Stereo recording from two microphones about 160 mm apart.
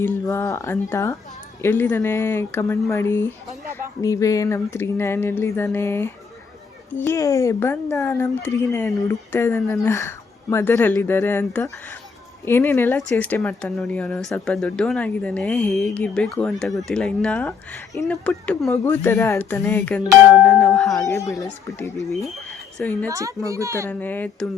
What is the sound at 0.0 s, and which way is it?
Speech, 15° left (ahead or behind).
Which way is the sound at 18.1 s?
20° left (ahead or behind).